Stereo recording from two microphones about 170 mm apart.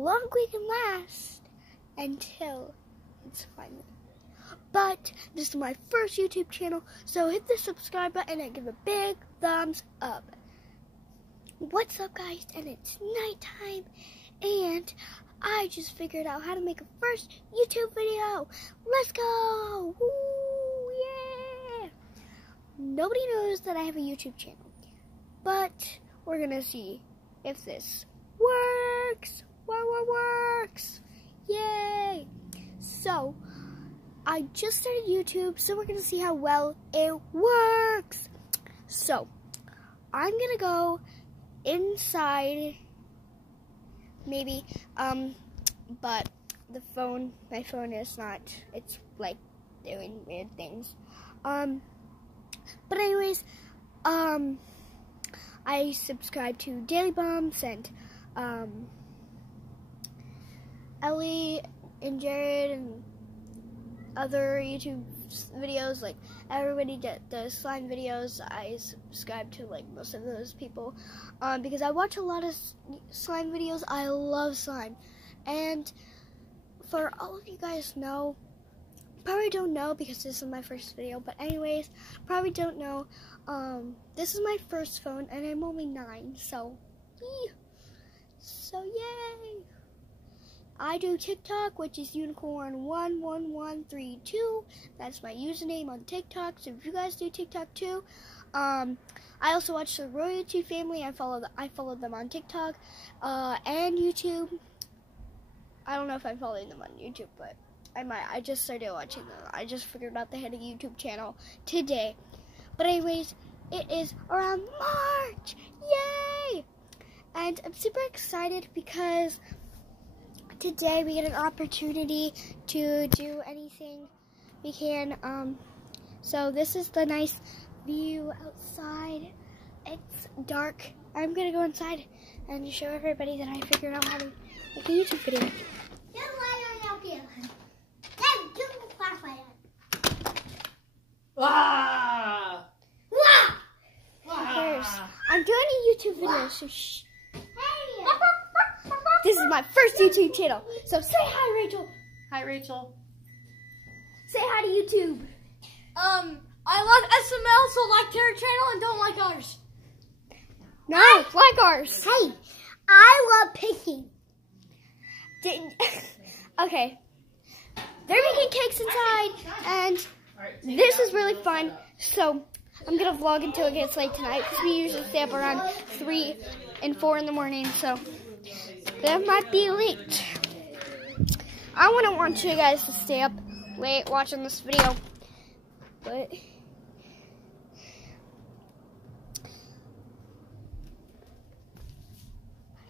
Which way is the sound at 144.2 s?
Centre (ahead or behind).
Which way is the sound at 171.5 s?
5° right (ahead or behind).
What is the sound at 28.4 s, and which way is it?
Child singing, 10° right (ahead or behind).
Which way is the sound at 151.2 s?
30° left (ahead or behind).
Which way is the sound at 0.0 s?
10° right (ahead or behind).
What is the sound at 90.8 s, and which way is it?
Speech, 5° right (ahead or behind).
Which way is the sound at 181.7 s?
5° right (ahead or behind).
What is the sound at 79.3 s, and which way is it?
A woman's voice, centre (ahead or behind).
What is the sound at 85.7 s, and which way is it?
Speech, 5° right (ahead or behind).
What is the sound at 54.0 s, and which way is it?
A woman's voice, 5° right (ahead or behind).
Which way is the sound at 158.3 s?
15° right (ahead or behind).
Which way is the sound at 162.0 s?
15° left (ahead or behind).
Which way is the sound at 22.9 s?
5° right (ahead or behind).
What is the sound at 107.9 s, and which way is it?
A woman's voice, 5° left (ahead or behind).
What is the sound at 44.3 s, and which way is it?
A woman's voice, 5° right (ahead or behind).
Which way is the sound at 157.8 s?
35° left (ahead or behind).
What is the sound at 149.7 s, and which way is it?
A child's voice, centre (ahead or behind).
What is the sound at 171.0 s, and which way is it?
A child's voice, 5° right (ahead or behind).